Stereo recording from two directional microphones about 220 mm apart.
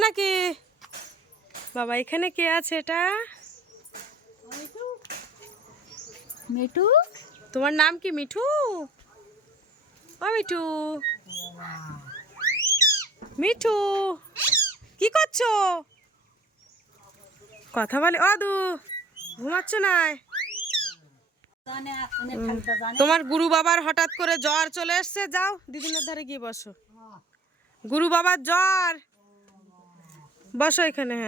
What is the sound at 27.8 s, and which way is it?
Speech, 5° left (ahead or behind).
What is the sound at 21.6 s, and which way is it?
Speech, 25° left (ahead or behind).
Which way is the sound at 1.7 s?
5° left (ahead or behind).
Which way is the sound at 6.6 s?
40° left (ahead or behind).